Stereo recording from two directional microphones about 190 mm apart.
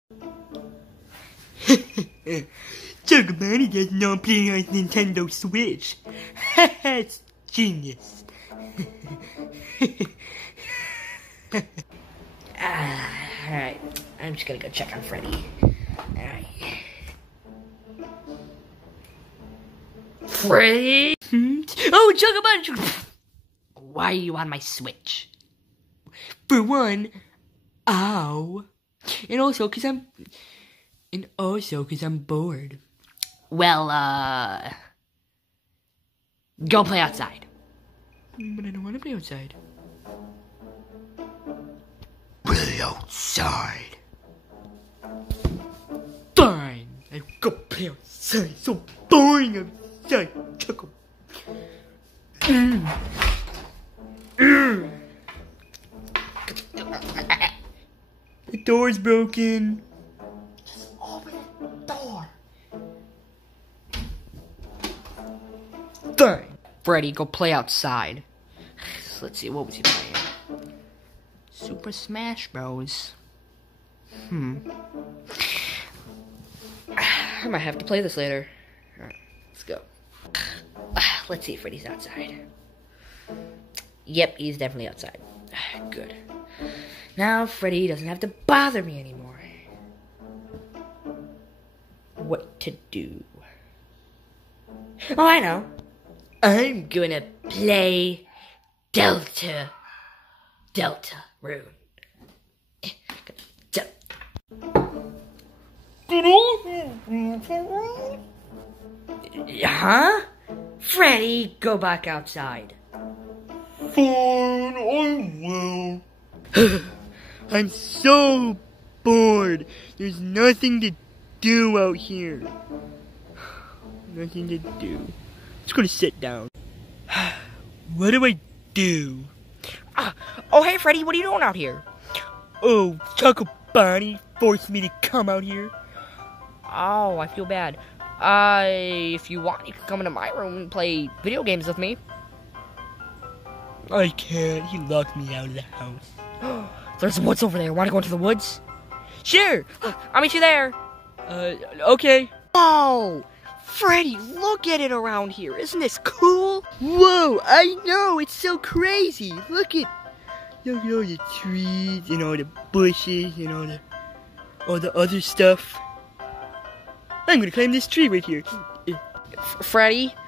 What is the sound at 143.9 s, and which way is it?
Speech, centre (ahead or behind).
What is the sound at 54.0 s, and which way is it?
Music, 35° left (ahead or behind).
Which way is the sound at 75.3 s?
Centre (ahead or behind).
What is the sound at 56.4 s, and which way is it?
Goat, 10° right (ahead or behind).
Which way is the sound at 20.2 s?
5° right (ahead or behind).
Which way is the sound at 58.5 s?
10° right (ahead or behind).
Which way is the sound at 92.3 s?
5° right (ahead or behind).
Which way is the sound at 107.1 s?
Centre (ahead or behind).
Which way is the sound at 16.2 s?
Centre (ahead or behind).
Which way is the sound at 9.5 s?
10° left (ahead or behind).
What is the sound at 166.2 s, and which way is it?
Music, 35° left (ahead or behind).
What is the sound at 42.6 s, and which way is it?
Whispering, centre (ahead or behind).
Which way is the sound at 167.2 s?
Centre (ahead or behind).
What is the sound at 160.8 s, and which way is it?
Speech, 5° left (ahead or behind).